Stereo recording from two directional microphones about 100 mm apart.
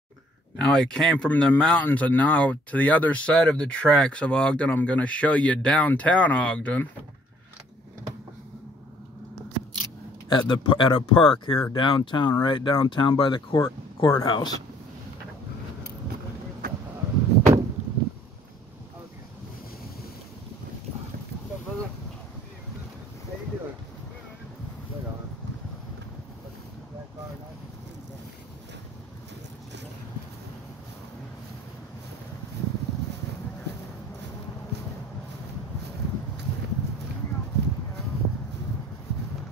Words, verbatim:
Now I came from the mountains and now to the other side of the tracks of Ogden. I'm going to show you downtown Ogden. At the at a park here downtown, right downtown by the court courthouse.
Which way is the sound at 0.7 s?
5° left (ahead or behind).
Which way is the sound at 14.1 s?
45° left (ahead or behind).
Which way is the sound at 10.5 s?
50° left (ahead or behind).